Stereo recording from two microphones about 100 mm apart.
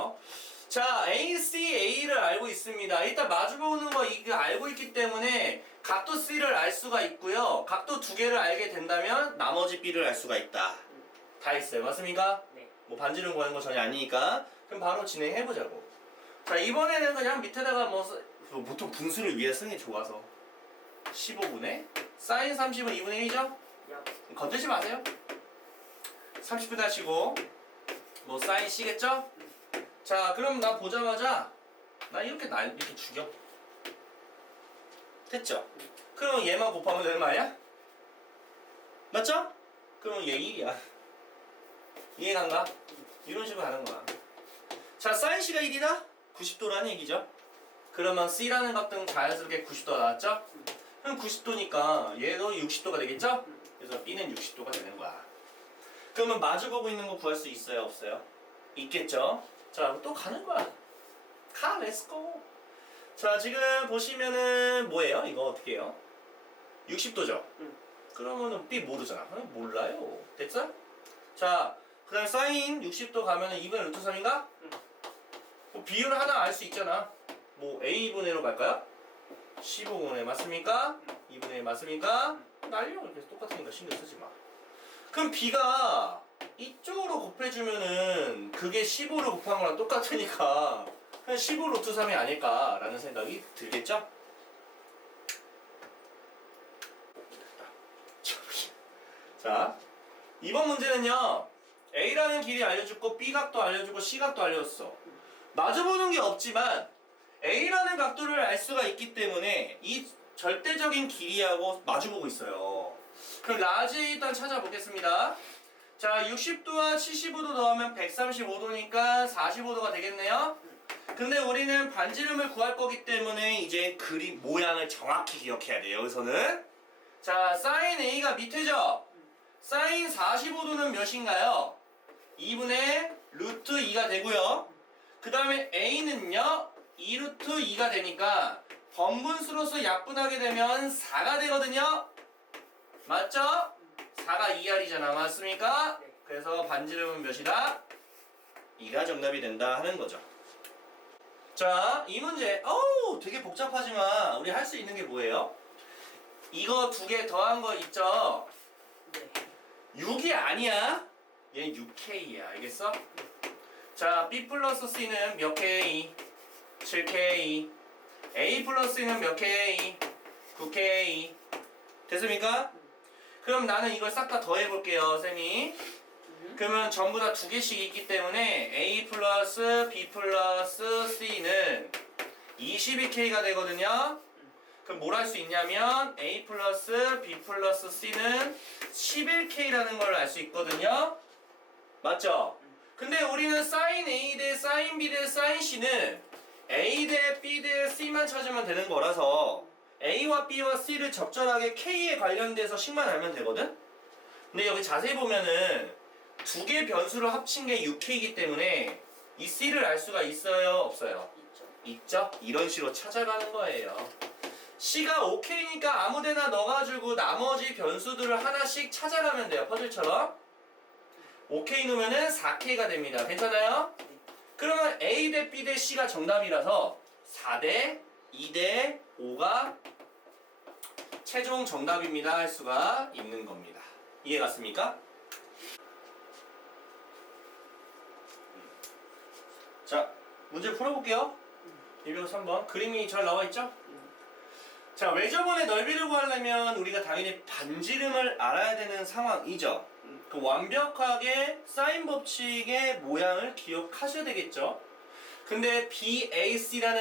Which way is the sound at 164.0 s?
5° left (ahead or behind).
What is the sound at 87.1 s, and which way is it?
Speech, 5° left (ahead or behind).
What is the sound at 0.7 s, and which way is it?
A man's voice, 5° left (ahead or behind).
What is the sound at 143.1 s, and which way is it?
A man's voice, 5° left (ahead or behind).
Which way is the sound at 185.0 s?
5° left (ahead or behind).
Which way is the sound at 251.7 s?
Centre (ahead or behind).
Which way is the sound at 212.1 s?
5° left (ahead or behind).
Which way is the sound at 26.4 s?
5° left (ahead or behind).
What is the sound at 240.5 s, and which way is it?
A man's voice, centre (ahead or behind).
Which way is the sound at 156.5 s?
10° left (ahead or behind).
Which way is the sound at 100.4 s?
5° left (ahead or behind).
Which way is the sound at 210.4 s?
5° left (ahead or behind).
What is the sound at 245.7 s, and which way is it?
A man's voice, centre (ahead or behind).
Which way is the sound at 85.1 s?
Centre (ahead or behind).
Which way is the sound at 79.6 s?
Centre (ahead or behind).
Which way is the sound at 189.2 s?
5° left (ahead or behind).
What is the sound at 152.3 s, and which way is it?
Speech, centre (ahead or behind).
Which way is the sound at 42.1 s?
5° left (ahead or behind).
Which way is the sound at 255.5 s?
Centre (ahead or behind).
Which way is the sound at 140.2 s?
5° left (ahead or behind).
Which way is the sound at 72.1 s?
Centre (ahead or behind).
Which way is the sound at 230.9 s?
Centre (ahead or behind).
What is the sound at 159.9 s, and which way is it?
Speech, 5° left (ahead or behind).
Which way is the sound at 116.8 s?
5° left (ahead or behind).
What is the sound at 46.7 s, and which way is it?
Speech, centre (ahead or behind).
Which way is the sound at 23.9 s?
5° left (ahead or behind).